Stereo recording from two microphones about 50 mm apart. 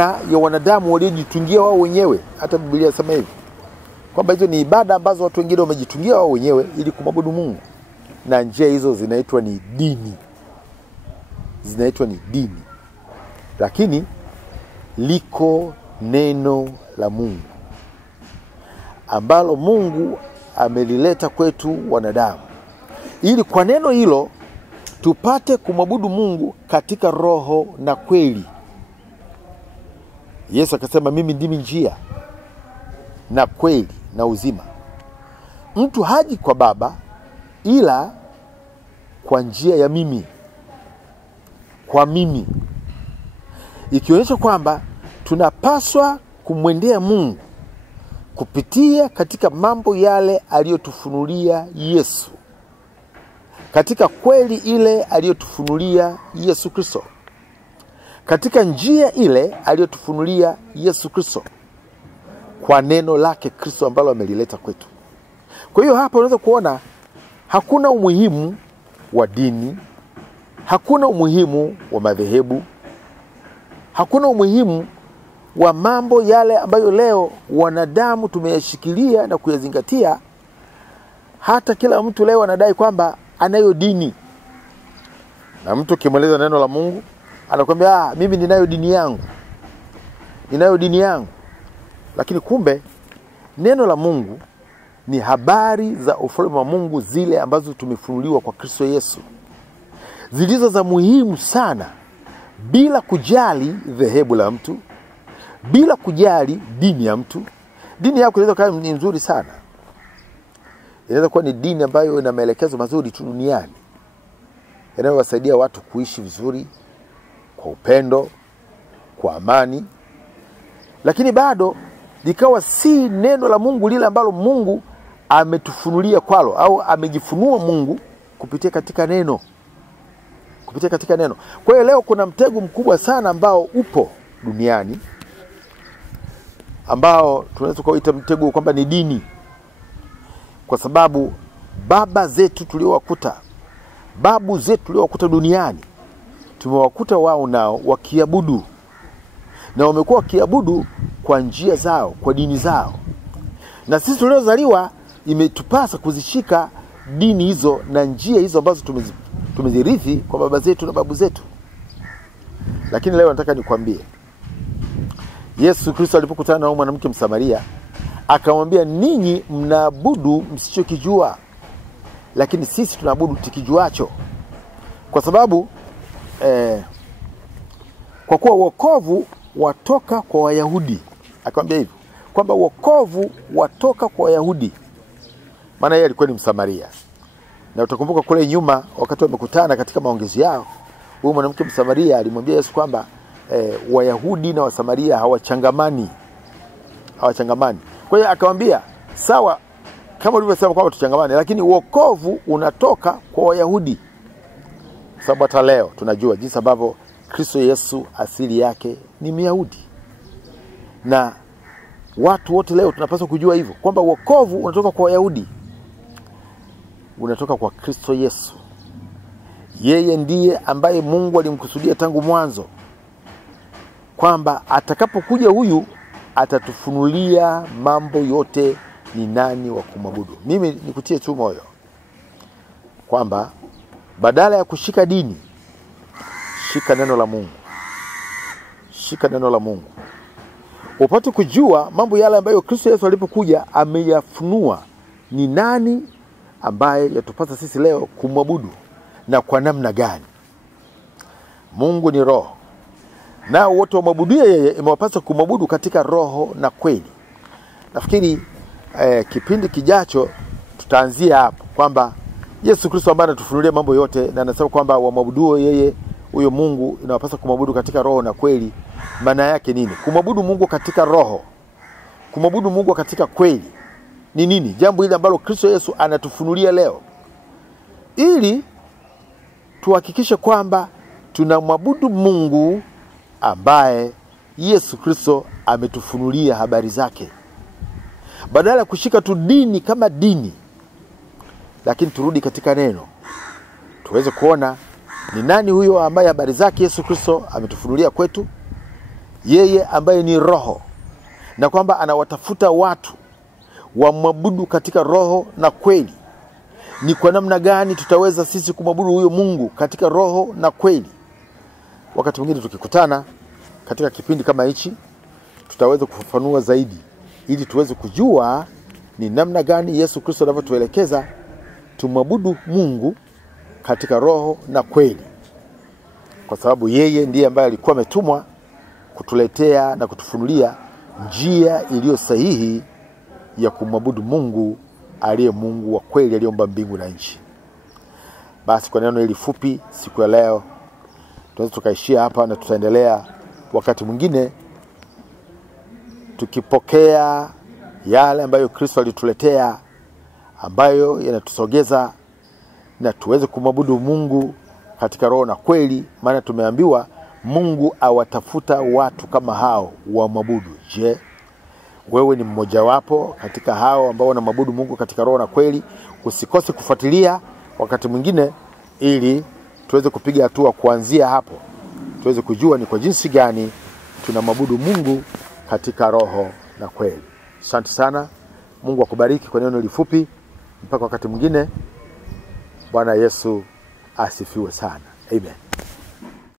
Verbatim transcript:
ya wanadamu waliojitungia wao wenyewe. Hata Biblia inasema hivi kwamba hizo ni ibada ambazo watu wengine wamejitungia wao wenyewe ili kumwabudu Mungu, na njia hizo zinaitwa ni dini. Zinaitwa ni dini. Lakini liko neno la Mungu ambalo Mungu amelileta kwetu wanadamu, ili kwa neno hilo tupate kumwabudu Mungu katika roho na kweli. Yesu akasema, mimi ndimi njia na kweli na uzima. Mtu haji kwa Baba ila kwa njia ya mimi, kwa mimi. Ikionyesha kwamba tunapaswa kumwendea Mungu kupitia katika mambo yale aliyotufunulia Yesu, katika kweli ile aliyotufunulia Yesu Kristo, katika njia ile aliyotufunulia Yesu Kristo, kwa neno lake Kristo ambalo amelileta kwetu. Kwa hiyo hapa unaweza kuona hakuna umuhimu wa dini, hakuna umuhimu wa madhehebu, hakuna umuhimu wa mambo yale ambayo leo wanadamu tumeyashikilia na kuyazingatia. Hata kila mtu leo anadai kwamba anayo dini. Na mtu kimweleza neno la Mungu anakuambia, ah, mimi ninayo dini yangu. Ninayo dini yangu. Lakini kumbe neno la Mungu ni habari za ufalme wa Mungu, zile ambazo tumefunuliwa kwa Kristo Yesu, zilizo za muhimu sana, bila kujali dhehebu la mtu, bila kujali dini ya mtu. Dini yako inaweza kuwa ni nzuri sana, inaweza kuwa ni dini ambayo ina maelekezo mazuri tu duniani, inayowasaidia watu kuishi vizuri, kwa upendo, kwa amani, lakini bado likawa si neno la Mungu lile ambalo Mungu ametufunulia kwalo, au amejifunua Mungu kupitia katika neno. Kupitia katika neno. Kwa hiyo leo kuna mtego mkubwa sana ambao upo duniani, ambao tunaweza kuita mtego kwamba ni dini. Kwa sababu baba zetu tuliowakuta, babu zetu tuliowakuta duniani, tumewakuta wao nao wakiabudu, na wamekuwa wakiabudu kwa njia zao, kwa dini zao. Na sisi tuliozaliwa imetupasa kuzishika dini hizo na njia hizo ambazo tumezi, tumezirithi kwa baba zetu na babu zetu. Lakini leo nataka nikwambie, Yesu Kristo alipokutana na mwanamke Msamaria, akamwambia, ninyi mnaabudu msichokijua, lakini sisi tunaabudu tukijuacho. Kwa sababu eh, kwa kuwa wokovu watoka kwa Wayahudi. Akamwambia hivyo kwamba wokovu watoka kwa Wayahudi. Maana yeye alikuwa ni Msamaria. Na utakumbuka kule nyuma wakati wamekutana katika maongezi yao, huyu mwanamke Msamaria alimwambia Yesu kwamba eh, Wayahudi na Wasamaria hawachangamani. Hawachangamani. Kwa hiyo akamwambia, sawa kama ulivyosema kwamba tuchangamane, lakini wokovu unatoka kwa Wayahudi. Sababu hata leo tunajua jinsi ambavyo Kristo Yesu asili yake ni Myahudi. Na watu wote leo tunapaswa kujua hivyo kwamba wokovu unatoka kwa Wayahudi, unatoka kwa Kristo Yesu. Yeye ndiye ambaye Mungu alimkusudia tangu mwanzo kwamba atakapokuja huyu atatufunulia mambo yote, ni nani wa kumwabudu. Mimi nikutie tu moyo kwamba badala ya kushika dini, shika neno la Mungu. Shika neno la Mungu. Upate kujua mambo yale ambayo Kristo Yesu alipokuja ameyafunua, ni nani ambaye yatupasa sisi leo kumwabudu na kwa namna gani. Mungu ni roho, na wote wamwabudu yeye imewapasa kumwabudu katika roho na kweli. Nafikiri eh, kipindi kijacho tutaanzia hapo kwamba Yesu Kristo ambaye anatufunulia mambo yote na anasema kwamba wamwabudu yeye huyo Mungu inawapasa kumwabudu katika roho na kweli. Maana yake nini? Kumwabudu Mungu katika roho, kumwabudu Mungu katika kweli ni nini? Jambo hili ambalo Kristo Yesu anatufunulia leo, ili tuhakikishe kwamba tunamwabudu Mungu ambaye Yesu Kristo ametufunulia habari zake. Badala ya kushika tu dini kama dini, lakini turudi katika neno, tuweze kuona ni nani huyo ambaye habari zake Yesu Kristo ametufunulia kwetu. Yeye ambaye ni roho, na kwamba anawatafuta watu wamwabudu katika roho na kweli. Ni kwa namna gani tutaweza sisi kumwabudu huyo Mungu katika roho na kweli? Wakati mwingine tukikutana katika kipindi kama hichi, tutaweza kufafanua zaidi ili tuweze kujua ni namna gani Yesu Kristo anavyotuelekeza tumwabudu Mungu katika roho na kweli. Kwa sababu yeye ndiye ambaye alikuwa ametumwa kutuletea na kutufunulia njia iliyo sahihi ya kumwabudu Mungu aliye Mungu wa kweli, aliyeumba mbingu na nchi. Basi kwa neno hili fupi siku ya leo tunaweza tukaishia hapa, na tutaendelea wakati mwingine tukipokea yale ambayo Kristo alituletea, ambayo yanatusogeza na tuweze kumwabudu Mungu katika roho na kweli. Maana tumeambiwa Mungu awatafuta watu kama hao wamwabudu. Je, wewe ni mmoja wapo katika hao ambao wanamwabudu Mungu katika roho na kweli? Usikose kufuatilia wakati mwingine ili tuweze kupiga hatua kuanzia hapo, tuweze kujua ni kwa jinsi gani tunamwabudu Mungu katika roho na kweli. Asante sana. Mungu akubariki kwa neno lifupi. Mpaka wakati mwingine. Bwana Yesu asifiwe sana. Amen.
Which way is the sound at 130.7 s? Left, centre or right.
Right.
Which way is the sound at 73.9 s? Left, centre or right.
Right.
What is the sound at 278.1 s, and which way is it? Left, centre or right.
Speech, right.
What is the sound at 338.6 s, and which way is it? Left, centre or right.
Speech, right.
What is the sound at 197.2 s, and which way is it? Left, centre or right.
A man's voice, right.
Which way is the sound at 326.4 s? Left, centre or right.
Right.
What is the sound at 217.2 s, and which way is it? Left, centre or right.
Speech, right.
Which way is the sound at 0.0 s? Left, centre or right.
Right.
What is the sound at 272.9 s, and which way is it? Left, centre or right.
Speech, right.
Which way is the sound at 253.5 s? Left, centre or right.
Right.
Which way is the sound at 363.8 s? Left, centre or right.
Right.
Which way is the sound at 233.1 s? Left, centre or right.
Right.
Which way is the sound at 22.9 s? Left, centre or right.
Right.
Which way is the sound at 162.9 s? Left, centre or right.
Right.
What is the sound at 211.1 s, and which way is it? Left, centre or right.
Speech, right.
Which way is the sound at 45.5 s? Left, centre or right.
Right.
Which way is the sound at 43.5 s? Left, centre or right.
Right.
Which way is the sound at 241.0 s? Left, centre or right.
Right.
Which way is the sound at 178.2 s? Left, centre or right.
Right.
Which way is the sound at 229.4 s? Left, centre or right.
Right.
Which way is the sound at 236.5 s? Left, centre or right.
Right.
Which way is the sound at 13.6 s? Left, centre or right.
Right.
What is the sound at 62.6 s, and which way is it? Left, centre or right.
A man's voice, right.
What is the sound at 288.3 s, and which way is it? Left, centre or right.
Speech, right.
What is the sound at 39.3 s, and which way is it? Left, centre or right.
Speech, right.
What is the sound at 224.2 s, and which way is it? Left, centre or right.
Speech, right.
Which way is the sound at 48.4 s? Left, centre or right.
Right.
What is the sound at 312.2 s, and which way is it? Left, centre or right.
A man's voice, right.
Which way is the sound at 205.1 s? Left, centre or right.
Right.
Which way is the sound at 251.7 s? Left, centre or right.
Centre.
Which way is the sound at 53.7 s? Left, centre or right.
Right.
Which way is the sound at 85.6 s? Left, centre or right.
Right.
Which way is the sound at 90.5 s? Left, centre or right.
Right.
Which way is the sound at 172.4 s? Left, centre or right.
Right.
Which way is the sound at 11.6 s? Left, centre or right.
Right.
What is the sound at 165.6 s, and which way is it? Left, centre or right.
Speech, right.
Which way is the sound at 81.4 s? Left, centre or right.
Right.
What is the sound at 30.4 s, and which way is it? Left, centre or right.
Speech, right.